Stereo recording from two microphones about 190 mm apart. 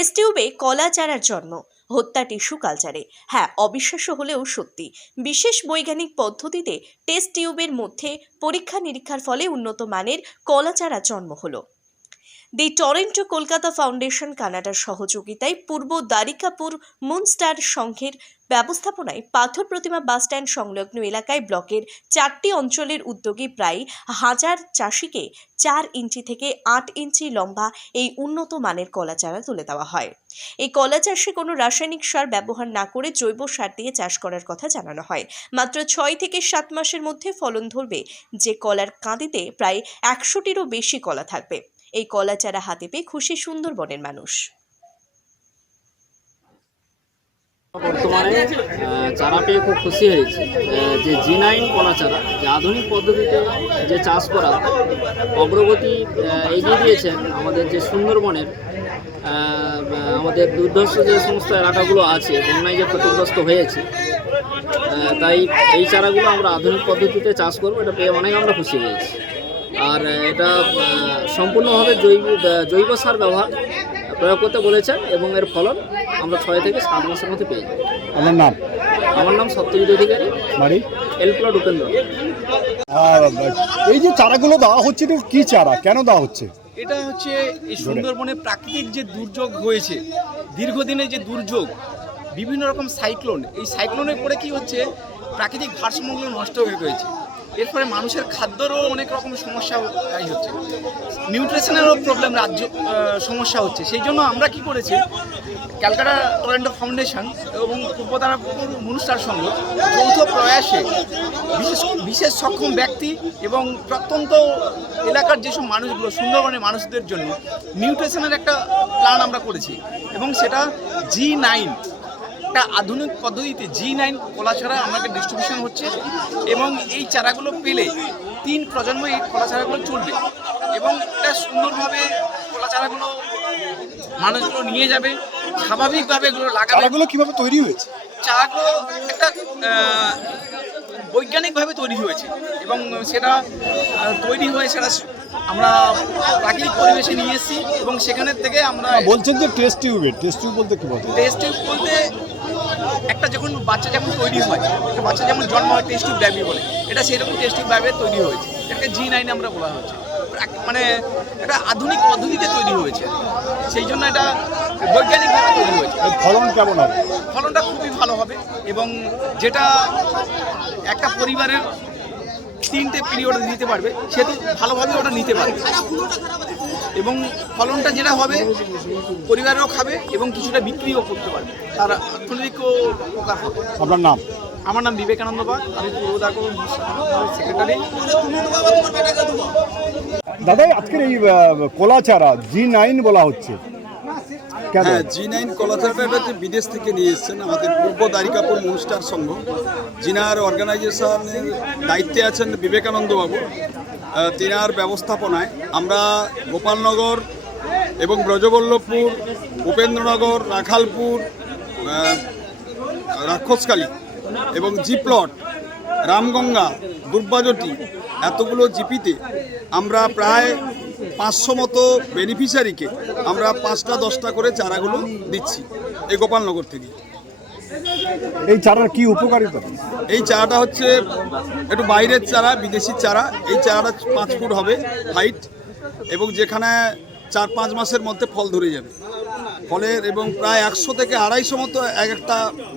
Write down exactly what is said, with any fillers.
Test টিউবে কলা চারার জন্ম, হত্যা টিস্যু কালচারে। হ্যাঁ, অবিশ্বাস্য হলেও সত্যি। বিশেষ বৈজ্ঞানিক পদ্ধতিতে টেস্ট টিউবের মধ্যে পরীক্ষা নিরীক্ষার ফলে উন্নত মানের কলা চারা জন্ম হলো। দি টরন্টো কলকাতা ফাউন্ডেশন কানাডার সহযোগিতায় পূর্ব দ্বারিকাপুর মুনস্টার সংঘের ব্যবস্থাপনায় পাথর প্রতিমা বাসস্ট্যান্ড সংলগ্ন এলাকায় ব্লকের চারটি অঞ্চলের উদ্যোগে প্রায় হাজার চাষিকে চার ইঞ্চি থেকে আট ইঞ্চি লম্বা এই উন্নত মানের কলা চারা তুলে দেওয়া হয়। এই কলা চাষে কোনো রাসায়নিক সার ব্যবহার না করে জৈব সার দিয়ে চাষ করার কথা জানানো হয়। মাত্র ছয় থেকে সাত মাসের মধ্যে ফলন ধরবে, যে কলার কাঁদিতে প্রায় একশোটিরও বেশি কলা থাকবে। এই কলা চারা হাতে পেয়ে খুশি সুন্দরবনের মানুষ। বর্তমানে চারা পেয়ে খুব খুশি হয়েছে যে জি নাইন কলা চারা, যে আধুনিক পদ্ধতিতে যে চাষ করা অগ্রগতি এগিয়ে দিয়েছেন আমাদের যে সুন্দরবনের আমাদের দুর্ধর্ষ যে সমস্ত এলাকাগুলো আছে, বন্যায় যে ক্ষতিগ্রস্ত হয়েছে, তাই এই চারাগুলো আমরা আধুনিক পদ্ধতিতে চাষ করবো, এটা পেয়ে অনেক আমরা খুশি হয়েছি। আর এটা সম্পূর্ণভাবে জৈব জৈব সার ব্যবহার প্রয়োগ করতে বলেছেন এবং এর ফলন আমরা ছয় থেকে সাত মাসের মধ্যে পেয়ে যাই। আমার নাম আমার নাম সত্যজিৎ অধিকারী, বাড়ি এলপ্লট উপেন্দ্র। এই যে চারাগুলো দেওয়া হচ্ছে, এটা কি চারা, কেন দেওয়া হচ্ছে? এটা হচ্ছে এই সুন্দরবনে প্রাকৃতিক যে দুর্যোগ হয়েছে, দীর্ঘদিনের যে দুর্যোগ, বিভিন্ন রকম সাইক্লোন, এই সাইক্লোনের পরে কি হচ্ছে, প্রাকৃতিক ভারসাম্যগুলো নষ্ট হয়ে রয়েছে। এর ফলে মানুষের খাদ্যেরও অনেক রকম সমস্যা হচ্ছে, নিউট্রিশনেরও প্রবলেম রাজ্য সমস্যা হচ্ছে। সেই জন্য আমরা কি করেছি, ক্যালকাটা টরন্টো ফাউন্ডেশন এবং পূর্ব দ্বারিকাপুর মুনস্টার সংঘ যৌথ প্রয়াসে বিশেষ বিশেষ সক্ষম ব্যক্তি এবং প্রত্যন্ত এলাকার যেসব মানুষগুলো, সুন্দরবনের মানুষদের জন্য নিউট্রিশনের একটা প্ল্যান আমরা করেছি এবং সেটা জি নাইন একটা আধুনিক পদ্ধতিতে জি নাইন কলা চারা আমাদের ডিস্ট্রিবিউশন হচ্ছে এবং এই চারাগুলো পেলে তিন প্রজন্ম এই কলা চারাগুলো চলবে এবং এটা সুন্দরভাবে কলা চারাগুলো মানুষগুলো নিয়ে যাবে, স্বাভাবিকভাবে এগুলো লাগাবে। চারাগুলো কীভাবে তৈরি হয়েছে? চারাগুলো একটা বৈজ্ঞানিকভাবে তৈরি হয়েছে এবং সেটা তৈরি হয়ে সেটা আমরা প্রাকৃতিক পরিবেশে নিয়ে এসেছি এবং সেখানের থেকে আমরা বলছেন যে টেস্ট টিউবে টেস্ট টিউব বলতে কি বলতে টেস্ট টিউব বলতে একটা যখন বাচ্চা যেমন তৈরি হয়, একটা বাচ্চা যেমন জন্ম হয় টেস্ট টিউব ব্যাবি বলে, এটা সেরকম টেস্ট টিউব ব্যাবে তৈরি হয়েছে। এটাকে জি নাইন আমরা বলা হয়েছে, মানে এটা আধুনিক পদ্ধতিতে তৈরি হয়েছে, সেই জন্য এটা বৈজ্ঞানিকভাবে তৈরি হয়েছে। ফলন কেমন হবে? ফলনটা খুবই ভালো হবে এবং যেটা একটা পরিবারের তিনটে পিরিয়ড নিতে পারবে, সে তো ভালোভাবে ওটা নিতে পারবে এবং ফলনটা যেটা হবে পরিবারেও খাবে এবং কিছুটা বিক্রিও করতে পারবে, তার অর্থনৈতিকও উপকার হবে। আপনার নাম? আমার নাম বিবেকানন্দ বাগ, আমি পূর্ব দ্বারিকাপুর সেক্রেটারি। দাদা, আজকের এই কলা চারা জি নাইন বলা হচ্ছে, হ্যাঁ জি নাইন কলা চারাটা হচ্ছে বিদেশ থেকে নিয়ে এসেছেন আমাদের পূর্ব দ্বারিকাপুর মুনস্টার সংঘ, যিনার অর্গানাইজেশনের দায়িত্বে আছেন বিবেকানন্দ বাবু। তিনার ব্যবস্থাপনায় আমরা গোপালনগর এবং ব্রজবল্লভপুর, উপেন্দ্রনগর, রাখালপুর, রাক্ষসকালী এবং জিপ্লট, রামগঙ্গা, দুর্বাজটি এতগুলো জিপিতে আমরা প্রায় পাঁচশো মতো বেনিফিশিয়ারিকে আমরা পাঁচটা দশটা করে চারাগুলো দিচ্ছি এই গোপালনগর থেকে। এই চারার কি উপকারিতা? এই চারাটা হচ্ছে একটু বাইরের চারা, বিদেশি চারা। এই চারাটা পাঁচ ফুট হবে হাইট এবং যেখানে চার পাঁচ মাসের মধ্যে ফল ধরে যাবে। ফলের এবং প্রায় একশো থেকে আড়াইশো মতো এক একটা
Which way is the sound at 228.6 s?
45° right (ahead or behind).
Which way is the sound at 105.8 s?
5° right (ahead or behind).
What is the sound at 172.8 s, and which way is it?
Speech, 5° right (ahead or behind).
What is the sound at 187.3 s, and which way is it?
Speech, 5° right (ahead or behind).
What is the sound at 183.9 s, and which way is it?
A man's voice, 40° right (ahead or behind).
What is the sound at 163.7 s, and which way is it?
Speech, centre (ahead or behind).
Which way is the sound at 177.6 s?
5° right (ahead or behind).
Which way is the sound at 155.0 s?
5° right (ahead or behind).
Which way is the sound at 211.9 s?
5° right (ahead or behind).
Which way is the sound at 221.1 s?
Centre (ahead or behind).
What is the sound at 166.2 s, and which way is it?
Speech, 35° right (ahead or behind).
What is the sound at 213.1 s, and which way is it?
Speech, 5° right (ahead or behind).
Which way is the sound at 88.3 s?
10° right (ahead or behind).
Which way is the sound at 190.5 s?
45° right (ahead or behind).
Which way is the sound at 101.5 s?
5° right (ahead or behind).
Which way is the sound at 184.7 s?
5° right (ahead or behind).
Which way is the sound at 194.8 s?
5° right (ahead or behind).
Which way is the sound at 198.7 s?
5° right (ahead or behind).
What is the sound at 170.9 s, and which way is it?
Speech, 5° right (ahead or behind).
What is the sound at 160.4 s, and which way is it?
Speech, centre (ahead or behind).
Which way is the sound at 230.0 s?
Centre (ahead or behind).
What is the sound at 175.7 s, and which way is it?
Speech, 15° left (ahead or behind).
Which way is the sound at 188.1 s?
10° left (ahead or behind).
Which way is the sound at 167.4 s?
Centre (ahead or behind).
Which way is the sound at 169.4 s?
Centre (ahead or behind).